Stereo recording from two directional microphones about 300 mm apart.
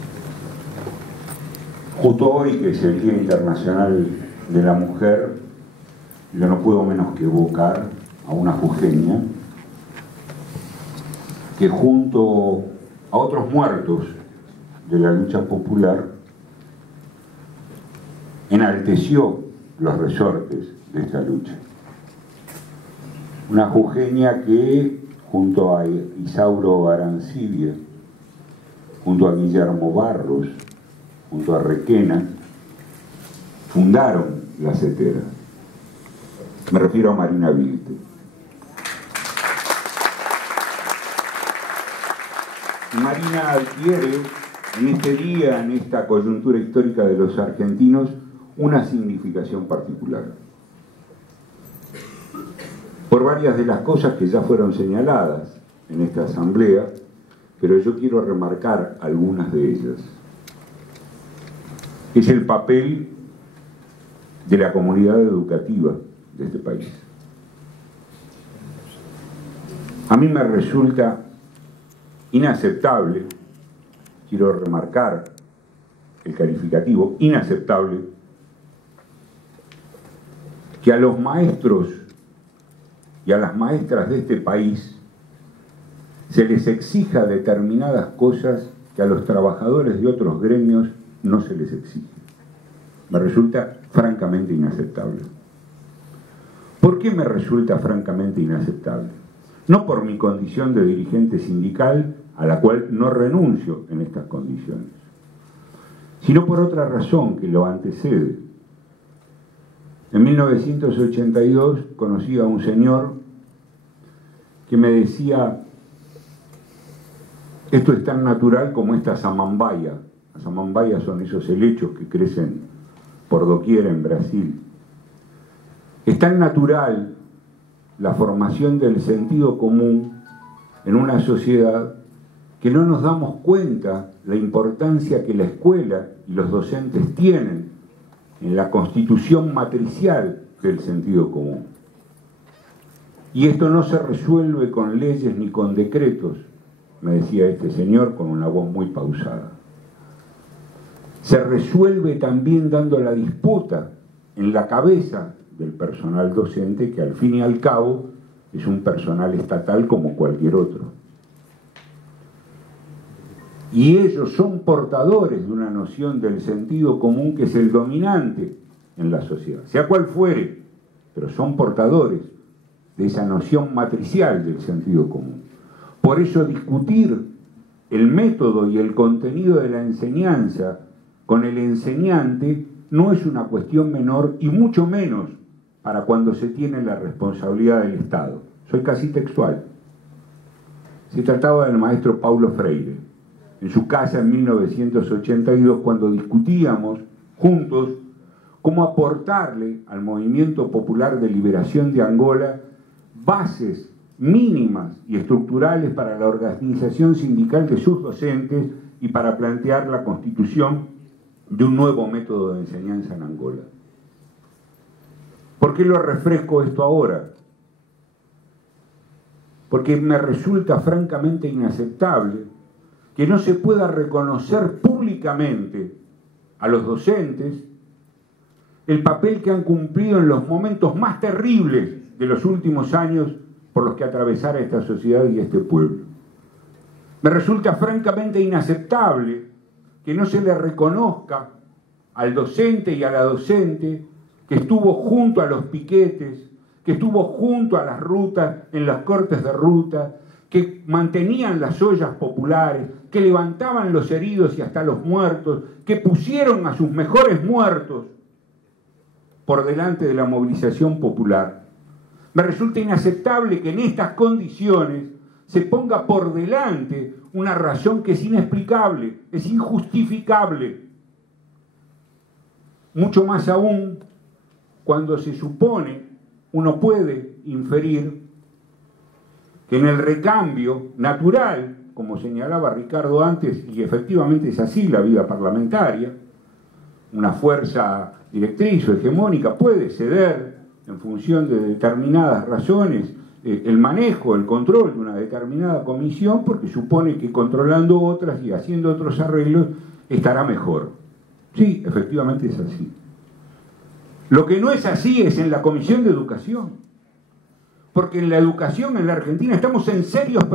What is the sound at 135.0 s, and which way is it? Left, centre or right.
Speech, centre.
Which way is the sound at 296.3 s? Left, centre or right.
Centre.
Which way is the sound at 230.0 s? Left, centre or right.
Centre.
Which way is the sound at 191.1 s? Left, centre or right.
Centre.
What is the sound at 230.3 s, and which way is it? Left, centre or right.
A man's voice, centre.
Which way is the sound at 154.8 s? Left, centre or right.
Centre.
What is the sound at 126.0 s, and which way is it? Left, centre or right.
Speech, centre.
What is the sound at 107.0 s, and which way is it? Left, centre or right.
Speech, centre.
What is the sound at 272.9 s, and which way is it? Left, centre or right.
A man's voice, centre.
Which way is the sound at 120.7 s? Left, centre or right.
Centre.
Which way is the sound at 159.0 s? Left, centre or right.
Centre.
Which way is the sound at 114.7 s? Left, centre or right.
Centre.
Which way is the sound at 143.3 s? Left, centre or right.
Centre.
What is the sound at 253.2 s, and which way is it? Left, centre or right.
Speech, centre.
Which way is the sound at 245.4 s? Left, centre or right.
Centre.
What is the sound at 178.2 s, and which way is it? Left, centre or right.
Speech, centre.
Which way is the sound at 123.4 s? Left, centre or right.
Centre.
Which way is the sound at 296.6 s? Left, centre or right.
Centre.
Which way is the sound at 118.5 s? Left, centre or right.
Centre.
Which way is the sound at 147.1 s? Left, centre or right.
Centre.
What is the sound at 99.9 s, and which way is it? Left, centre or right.
Speech, centre.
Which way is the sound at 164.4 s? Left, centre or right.
Centre.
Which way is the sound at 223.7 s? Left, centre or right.
Centre.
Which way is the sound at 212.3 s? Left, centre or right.
Centre.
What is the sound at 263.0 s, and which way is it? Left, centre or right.
A man's voice, centre.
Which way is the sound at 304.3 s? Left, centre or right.
Centre.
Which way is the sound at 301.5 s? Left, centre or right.
Centre.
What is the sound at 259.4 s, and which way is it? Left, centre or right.
Speech, centre.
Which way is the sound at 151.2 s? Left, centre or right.
Centre.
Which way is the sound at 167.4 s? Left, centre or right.
Centre.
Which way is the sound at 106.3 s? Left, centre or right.
Centre.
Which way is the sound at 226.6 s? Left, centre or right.
Centre.